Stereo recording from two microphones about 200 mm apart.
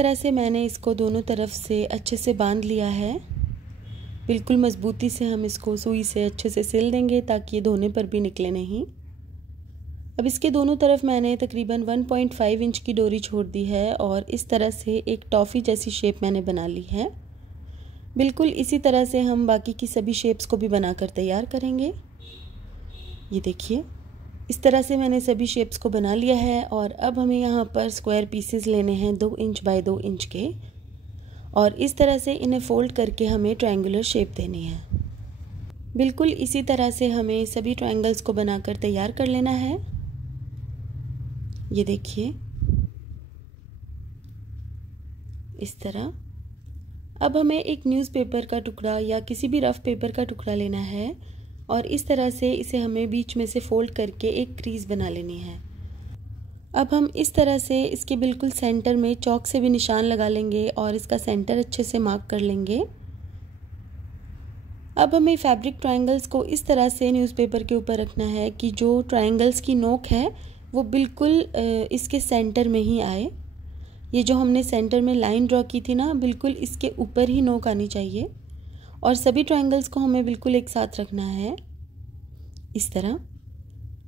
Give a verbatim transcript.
तरह से मैंने इसको दोनों तरफ से अच्छे से बांध लिया है। बिल्कुल मज़बूती से हम इसको सुई से अच्छे से सिल देंगे ताकि ये धोने पर भी निकले नहीं। अब इसके दोनों तरफ मैंने तकरीबन वन पॉइंट फाइव इंच की डोरी छोड़ दी है और इस तरह से एक टॉफ़ी जैसी शेप मैंने बना ली है। बिल्कुल इसी तरह से हम बाकी की सभी शेप्स को भी बनाकर तैयार करेंगे। ये देखिए, इस तरह से मैंने सभी शेप्स को बना लिया है और अब हमें यहाँ पर स्क्वायर पीसेस लेने हैं दो इंच बाय दो इंच के और इस तरह से इन्हें फोल्ड करके हमें ट्रायंगुलर शेप देनी है। बिल्कुल इसी तरह से हमें सभी ट्रायंगल्स को बनाकर तैयार कर लेना है। ये देखिए, इस तरह। अब हमें एक न्यूज़पेपर का टुकड़ा या किसी भी रफ पेपर का टुकड़ा लेना है और इस तरह से इसे हमें बीच में से फोल्ड करके एक क्रीज बना लेनी है। अब हम इस तरह से इसके बिल्कुल सेंटर में चॉक से भी निशान लगा लेंगे और इसका सेंटर अच्छे से मार्क कर लेंगे। अब हमें फैब्रिक ट्रायंगल्स को इस तरह से न्यूज़पेपर के ऊपर रखना है कि जो ट्रायंगल्स की नोक है वो बिल्कुल इसके सेंटर में ही आए। ये जो हमने सेंटर में लाइन ड्रॉ की थी ना, बिल्कुल इसके ऊपर ही नोक आनी चाहिए और सभी ट्रायंगल्स को हमें बिल्कुल एक साथ रखना है इस तरह।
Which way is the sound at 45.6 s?
30° right (ahead or behind).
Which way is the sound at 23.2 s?
35° right (ahead or behind).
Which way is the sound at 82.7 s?
30° right (ahead or behind).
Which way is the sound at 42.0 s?
35° right (ahead or behind).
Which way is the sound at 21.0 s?
35° right (ahead or behind).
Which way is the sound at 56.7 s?
30° right (ahead or behind).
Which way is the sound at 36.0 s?
35° right (ahead or behind).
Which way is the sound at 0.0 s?
30° right (ahead or behind).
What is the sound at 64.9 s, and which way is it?
A woman's voice, 30° right (ahead or behind).